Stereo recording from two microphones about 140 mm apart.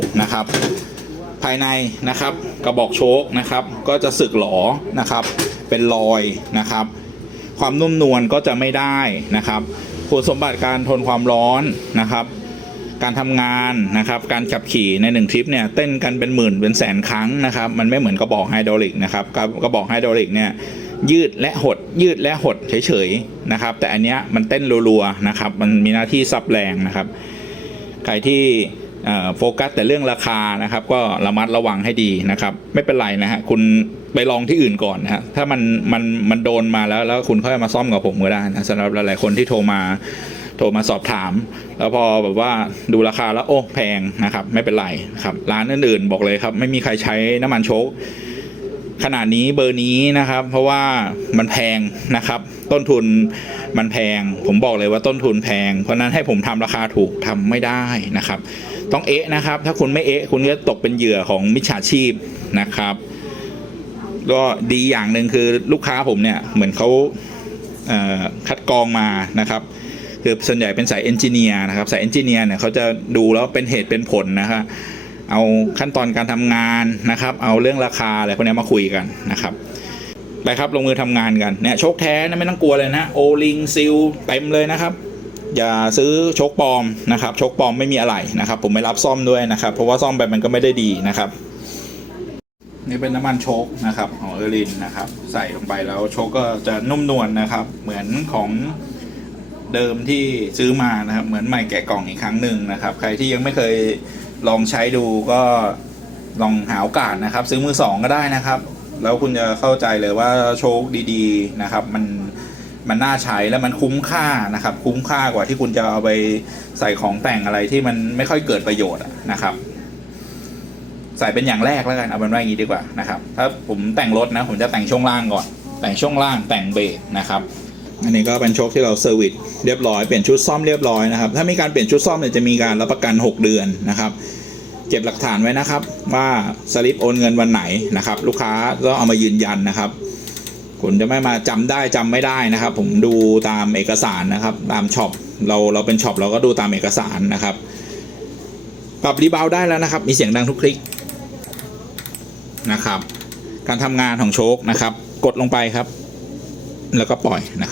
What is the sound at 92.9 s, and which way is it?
A man's voice, 5° right (ahead or behind).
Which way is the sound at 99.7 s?
5° right (ahead or behind).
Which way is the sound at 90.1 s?
5° right (ahead or behind).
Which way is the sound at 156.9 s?
10° left (ahead or behind).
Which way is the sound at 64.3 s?
15° right (ahead or behind).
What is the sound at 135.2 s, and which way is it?
A man's voice, 20° right (ahead or behind).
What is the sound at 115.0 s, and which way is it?
A man's voice, 20° right (ahead or behind).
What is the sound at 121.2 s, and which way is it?
A man's voice, 10° right (ahead or behind).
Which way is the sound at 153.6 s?
20° right (ahead or behind).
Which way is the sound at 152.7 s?
10° right (ahead or behind).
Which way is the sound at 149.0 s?
10° right (ahead or behind).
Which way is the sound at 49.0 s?
10° right (ahead or behind).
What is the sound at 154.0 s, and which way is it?
A man's voice, 5° right (ahead or behind).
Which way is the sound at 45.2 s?
10° right (ahead or behind).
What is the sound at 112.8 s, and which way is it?
Speech, 10° right (ahead or behind).